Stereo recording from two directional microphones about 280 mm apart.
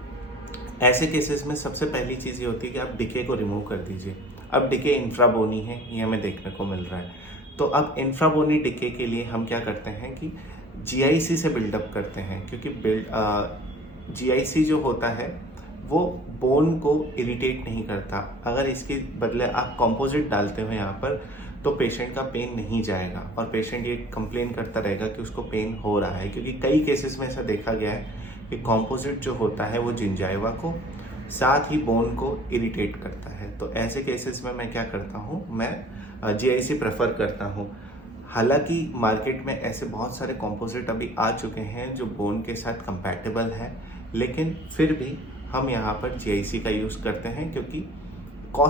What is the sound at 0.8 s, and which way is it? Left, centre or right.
Speech, centre.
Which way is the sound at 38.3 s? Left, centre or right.
Centre.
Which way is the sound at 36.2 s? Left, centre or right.
Centre.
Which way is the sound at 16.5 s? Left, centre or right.
Centre.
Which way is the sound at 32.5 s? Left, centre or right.
Centre.